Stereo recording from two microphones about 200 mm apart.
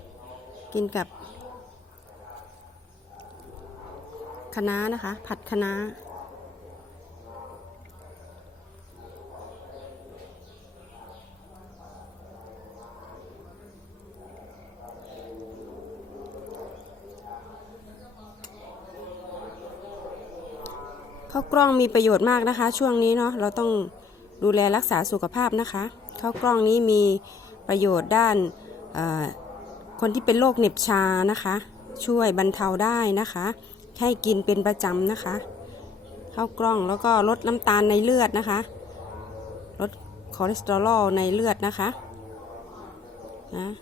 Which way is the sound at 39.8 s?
15° left (ahead or behind).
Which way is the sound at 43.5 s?
20° left (ahead or behind).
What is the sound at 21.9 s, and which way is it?
A woman's voice, 15° left (ahead or behind).